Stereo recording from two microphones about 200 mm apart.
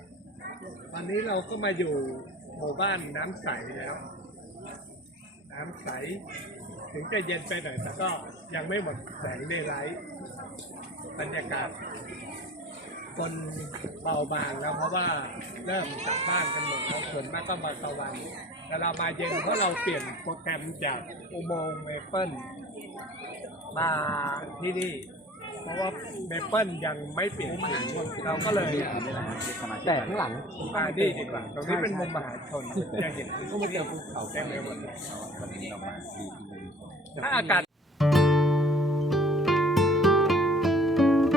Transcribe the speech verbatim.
วันนี้เราก็มาอยู่หมู่บ้านน้ำใสแล้วน้ำใสถึงจะเย็นไปหน่อยแต่ก็ยังไม่หมดแสงในไร้บรรยากาศคนเบาบางแล้วเพราะว่าเริ่มกลับบ้านกันหมดแล้วส่วนมากก็มาตะวันแต่เรามาเย็นเพราะเราเปลี่ยนโปรแกรมจากอุโมงค์เมเปิลมาที่นี่เพราะว่าเมเปิลยังไม่เปลี่ยนเราก็เลยแต่ข้างหลังมาที่ดีกว่าตรงนี้เป็นมุมมหาชนจะเห็นภูเขาเต็มไปหมดถ้าอากาศ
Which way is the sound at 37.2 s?
10° left (ahead or behind).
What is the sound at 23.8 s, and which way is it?
Speech, 15° left (ahead or behind).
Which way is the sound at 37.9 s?
Centre (ahead or behind).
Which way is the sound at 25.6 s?
20° left (ahead or behind).